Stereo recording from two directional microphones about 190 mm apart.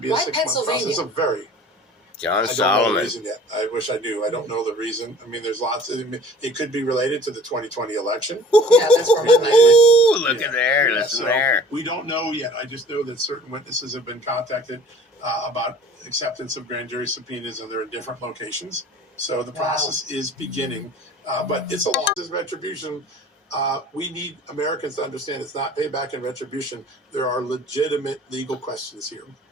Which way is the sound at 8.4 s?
5° left (ahead or behind).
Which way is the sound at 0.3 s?
25° left (ahead or behind).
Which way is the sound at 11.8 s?
25° left (ahead or behind).